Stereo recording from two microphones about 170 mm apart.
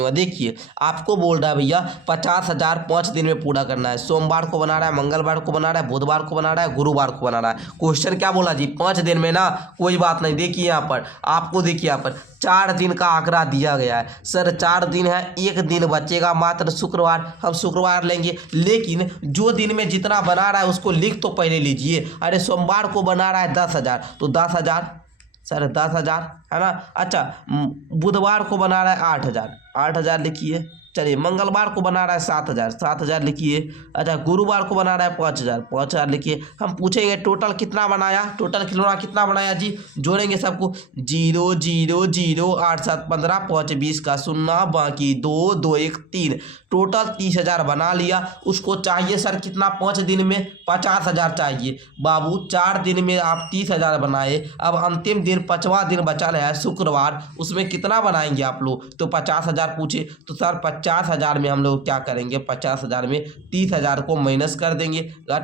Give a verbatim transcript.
देखिए आपको बोल रहा है भैया पचास हजार पाँच दिन में पूरा करना है। सोमवार को बना रहा है, मंगलवार को बना रहा है, बुधवार को बना रहा है, गुरुवार को बना रहा है। क्वेश्चन क्या बोला जी, पाँच दिन में ना, कोई बात नहीं। देखिए यहाँ पर आपको, देखिए यहाँ पर चार दिन का आंकड़ा दिया गया है। सर चार दिन है, एक दिन बचेगा मात्र शुक्रवार, हम शुक्रवार लेंगे। लेकिन जो दिन में जितना बना रहा है उसको लिख तो पहले लीजिए। अरे सोमवार को बना रहा है दस हजार तो दस हजार सर दस हजार है ना। अच्छा बुधवार को बना रहा है आठ हजार आठ हजार लिखिए। चलिए मंगलवार को बना रहा है सात हजार सात हजार लिखिए। अच्छा गुरुवार को बना रहा है पाँच हजार पाँच हजार लिखिए। हम पूछेंगे टोटल कितना बनाया, टोटल खिलौना कितना बनाया जी, जोड़ेंगे सबको। जीरो जीरो जीरो आठ सात पंद्रह पाँच बीस का शून्य बाकी दो दो एक तीन, टोटल तीस हजार बना लिया। उसको चाहिए सर कितना, पाँच दिन में पचास हजार चाहिए। बाबू चार दिन में आप तीस हजार बनाए, अब अंतिम दिन पाँचवा दिन बचा है शुक्रवार, उसमें कितना बनाएंगे आप लोग, तो पचास हजार पूछे। तो सर पचास हजार में हम लोग क्या करेंगे, पचास हजार में तीस हजार को माइनस कर देंगे।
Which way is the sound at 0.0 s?
35° right (ahead or behind).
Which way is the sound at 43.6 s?
35° right (ahead or behind).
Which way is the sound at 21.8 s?
35° right (ahead or behind).